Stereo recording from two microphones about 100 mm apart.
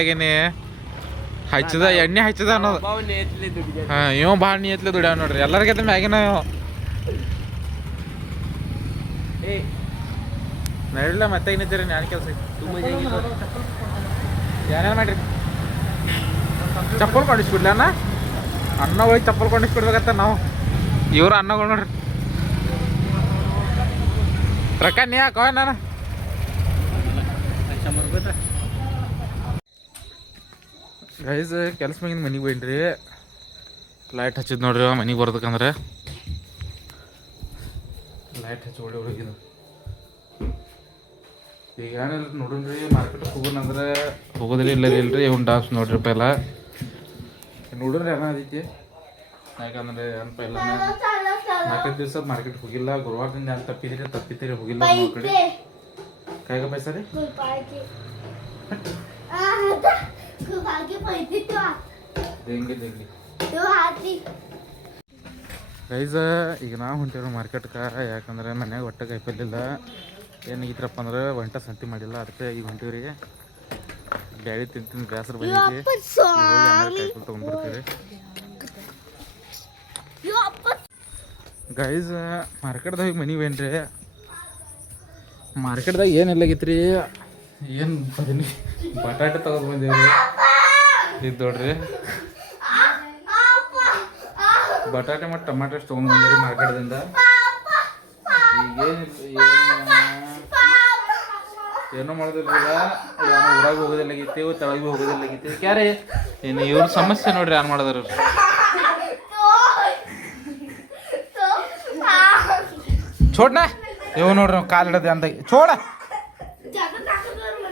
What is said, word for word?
ಹಚ್ಚದ ಎಣ್ಣೆ ಹಚ್ಚದ ಅನ್ನೋದು ಹಾ ಇವ ಭಾಳ ನೀ ಎತ್ಲೆ ದುಡ್ಯಾವ ನೋಡ್ರಿ ಎಲ್ಲರಿಗಿಂತ ಮ್ಯಾಗಿನ ನಡಿಲ್ಲ ಮತ್ತೆ ಏನಿದ್ದೀರಿ ನಾನು ಕೆಲಸ ಏನೇನು ಮಾಡ್ರಿ ಚಪ್ಪಲ್ ಕೊಂಡಿಸ್ಬಿಡ್ಲ ಅಣ್ಣ ಅನ್ನ ಹೋಗಿ ಚಪ್ಪಲ್ ಕೊಂಡಿಸ್ಬಿಡ್ಬೇಕಂತ ನಾವು ಇವ್ರು ಅನ್ನಗಳು ನೋಡ್ರಿ ರೊಕ್ಕ ನೀ ಹಾಕೋ ನಾನು ಗೈಸ್ ಕೆಲಸ ಮ್ಯಾಗಿನ ಮನೆಗೆ ಹೋಯ್ನ್ರಿ ಲೈಟ್ ಹಚ್ಚಿದ್ ನೋಡ್ರಿ ಮನೆಗೆ ಬರ್ಬೇಕಂದ್ರೆ ಲೈಟ್ ಹಚ್ಚಿ ಹೊಡಿ ಹೋಗಿದ್ದು ಈಗ ಏನಿಲ್ಲ ನೋಡ್ರಿ ಮಾರ್ಕೆಟ್ಗೆ ಹೋಗೋಣಂದ್ರೆ ಹೋಗೋದ್ರಿ ಇಲ್ಲ ಇಲ್ರಿ ಇವ್ನು ಡಾನ್ಸ್ ನೋಡ್ರಿ ಪೈಲ ನೋಡ್ರಿ ಏನ ಅದೈತಿ ಯಾಕಂದ್ರೆ ಏನು ಪೈಲ ನಾಲ್ಕೈದು ದಿವಸ ಮಾರ್ಕೆಟ್ಗೆ ಹೋಗಿಲ್ಲ ಗುರುವಾರದಿಂದ ಏನು ತಪ್ಪಿದ್ರಿ ತಪ್ಪಿದ್ದೀರಿ ಹೋಗಿಲ್ಲ ಕಡೆ ಕಾಯ್ಗ ಪೈಸ ರೀ ಗೈಸ್ ಈಗ ನಾವು ಹೊಂಟೇವ್ರಿ ಮಾರ್ಕೆಟ್ಗೆ ಯಾಕಂದ್ರೆ ಮನ್ಯಾಗ ಒಟ್ಟ ಕಾಯಿಪಲ್ಲಿಲ್ಲ ಏನಾಗಿದ್ರಪ್ಪ ಅಂದ್ರೆ ಒಂಟ ಸಂತಿ ಮಾಡಿಲ್ಲ ಅದಕ್ಕೆ ಈಗ ಹೊಂಟೀವ್ರಿ ಬ್ಯಾಳಿ ತಿಂತೀನಿ ಬೇಸರ ಬಂದೈತಿ ಕಾಯಿಪಲ್ ತೊಗೊಂಡ್ಬರ್ತೀವಿ ಗೈಸ್ ಮಾರ್ಕೆಟ್ದಾಗ ಮನೆಗೆ ಬೇನ್ರಿ ಮಾರ್ಕೆಟ್ದಾಗ ಏನಿಲ್ಲಾಗಿತ್ರಿ ಏನು ಬದನಿ ಬಟಾಟೆ ತಗೊಂಡು ಬಂದೇವ್ರಿ ಇದು ನೋಡ್ರಿ ಬಟಾಟೆ ಮತ್ತು ಟಮಾಟೆ ಅಷ್ಟು ತೊಗೊಂಡು ಬಂದೇವ್ರಿ ಮಾರ್ಕೆಟ್ದಿಂದ ಈಗೇನಿಲ್ಲ ಏನೋ ಮಾಡೋದಿಲ್ಲ ಏನೋ ಊರಾಗ ಹೋಗೋದಿಲ್ಲಾಗಿತ್ತು ತೆಳಗೆ ಹೋಗೋದಿಲ್ಲಾಗಿತ್ತು ಕ್ಯಾರೆ ಏನು ಇವ್ರ ಸಮಸ್ಯೆ ನೋಡ್ರಿ ಏನು ಮಾಡಿದ್ರು छोड़ना ये नोड़ काल छोड़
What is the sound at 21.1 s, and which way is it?
Speech, 15° right (ahead or behind).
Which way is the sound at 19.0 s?
20° left (ahead or behind).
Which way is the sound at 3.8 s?
Centre (ahead or behind).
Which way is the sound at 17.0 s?
15° left (ahead or behind).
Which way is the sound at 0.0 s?
Centre (ahead or behind).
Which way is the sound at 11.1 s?
35° left (ahead or behind).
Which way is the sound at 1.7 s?
Centre (ahead or behind).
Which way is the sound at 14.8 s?
25° left (ahead or behind).